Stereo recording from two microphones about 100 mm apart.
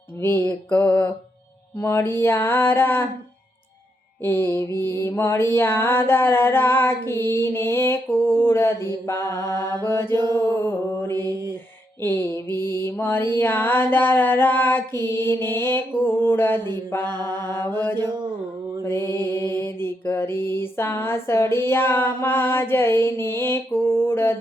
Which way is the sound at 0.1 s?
25° left (ahead or behind).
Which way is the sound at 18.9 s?
25° left (ahead or behind).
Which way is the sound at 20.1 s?
25° left (ahead or behind).